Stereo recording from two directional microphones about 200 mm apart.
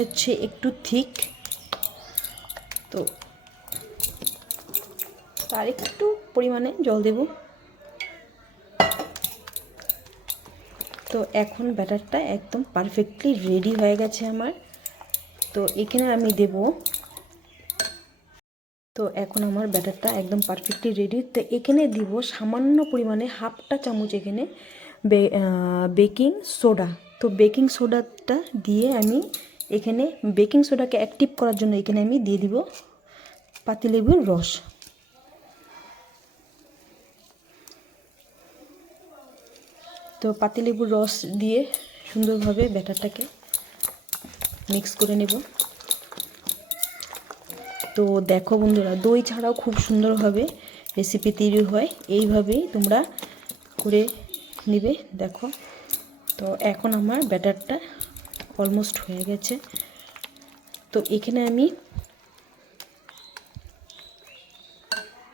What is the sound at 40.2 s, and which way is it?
Speech, 30° right (ahead or behind).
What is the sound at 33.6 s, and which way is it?
Speech, 25° right (ahead or behind).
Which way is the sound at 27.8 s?
40° right (ahead or behind).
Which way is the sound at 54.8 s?
30° right (ahead or behind).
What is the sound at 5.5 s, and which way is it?
A woman's voice, 25° right (ahead or behind).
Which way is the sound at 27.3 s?
Centre (ahead or behind).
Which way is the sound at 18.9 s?
15° right (ahead or behind).